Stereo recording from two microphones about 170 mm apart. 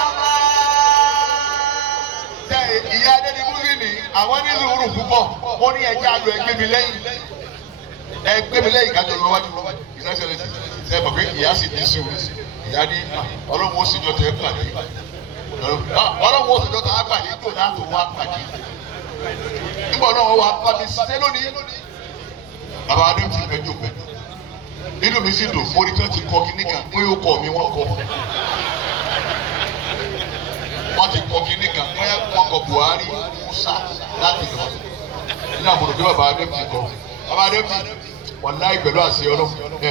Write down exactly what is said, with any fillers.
ìyá Adédìmúsì ni àwọn ní sùúrù púpọ̀ wọ́n ní ẹjẹ́ àlọ́ ẹgbẹ́ mi lẹ́yìn ẹgbẹ́ mi lẹ́yìn kájọ lọ́wọ́dù ìrẹsẹ̀lẹ̀ ẹ mọ̀ pé ìyá sì ní sùúrù ìyá ní ọlọ́run ó sì jọ tẹ̀ ẹ́ pàdé ọlọ́run ó sì jọ tẹ̀ ẹ́ pàdé tó náà tó wá pàdé nígbà ọlọ́run wà pàdé ṣiṣẹ́ lónìí bàbá adé ti fẹ́ jókòó nínú mi sì dùn mórí tí wọ́n ti kọ́ kíní kan wọ́n yóò kọ́ mi wọ́n kọ́ wọ́n ti kọ́ kíní kan wọ́n kọ́ Buhari Musa láti lọ nínú àbúrò bí bàbá adé ti kọ́ bàbá adé ti wọ́n láì pẹ̀lú àṣẹ ọlọ́run.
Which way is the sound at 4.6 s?
40° left (ahead or behind).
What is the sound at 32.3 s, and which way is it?
A man's voice, 30° left (ahead or behind).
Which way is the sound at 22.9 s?
45° left (ahead or behind).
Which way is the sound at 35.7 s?
30° left (ahead or behind).